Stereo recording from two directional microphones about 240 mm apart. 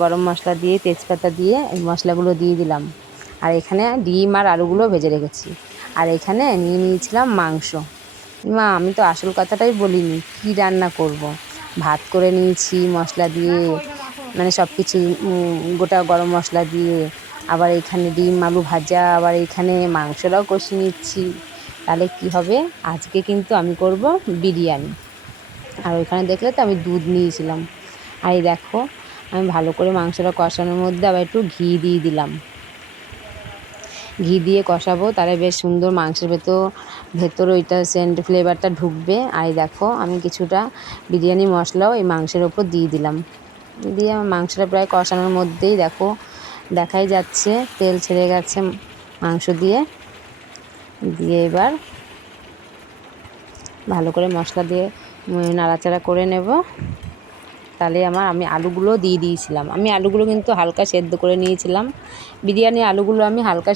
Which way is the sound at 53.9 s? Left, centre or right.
Centre.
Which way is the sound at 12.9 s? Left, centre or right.
Centre.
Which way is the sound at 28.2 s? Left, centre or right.
Right.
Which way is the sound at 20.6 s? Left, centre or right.
Centre.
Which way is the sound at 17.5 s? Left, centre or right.
Centre.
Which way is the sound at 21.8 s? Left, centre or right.
Centre.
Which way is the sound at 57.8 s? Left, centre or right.
Centre.